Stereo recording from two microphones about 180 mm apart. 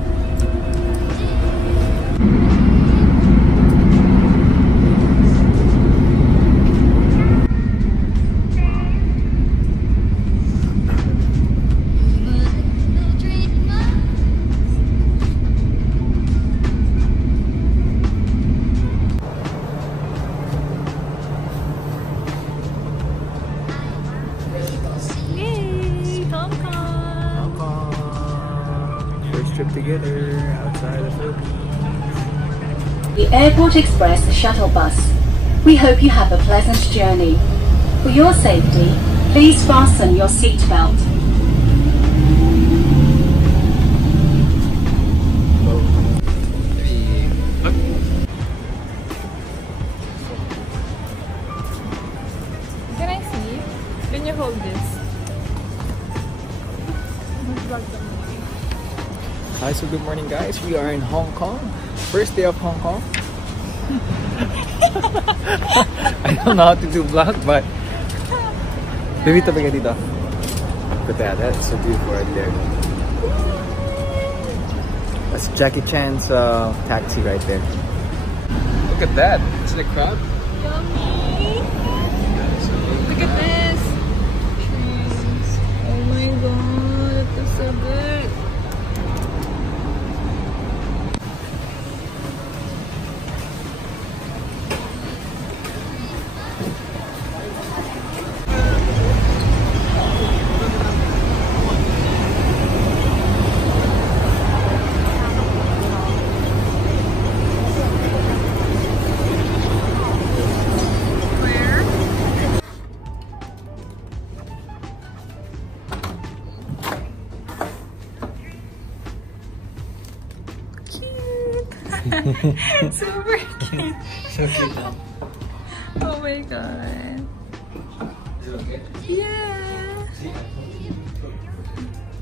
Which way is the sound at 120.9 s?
15° left (ahead or behind).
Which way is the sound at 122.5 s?
10° left (ahead or behind).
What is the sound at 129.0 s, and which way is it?
Speech, 25° left (ahead or behind).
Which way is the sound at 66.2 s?
5° right (ahead or behind).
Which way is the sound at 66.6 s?
5° right (ahead or behind).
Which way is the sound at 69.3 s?
10° right (ahead or behind).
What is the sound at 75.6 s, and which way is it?
Speech, 15° left (ahead or behind).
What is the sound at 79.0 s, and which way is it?
Speech, 15° left (ahead or behind).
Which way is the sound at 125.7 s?
25° left (ahead or behind).